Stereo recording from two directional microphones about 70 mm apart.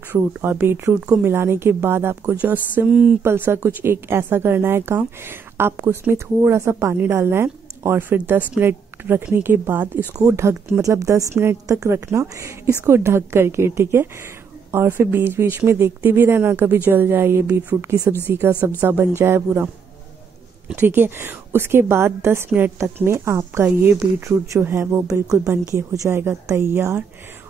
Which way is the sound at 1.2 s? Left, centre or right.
Right.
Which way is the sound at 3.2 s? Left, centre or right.
Right.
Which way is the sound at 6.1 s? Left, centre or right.
Right.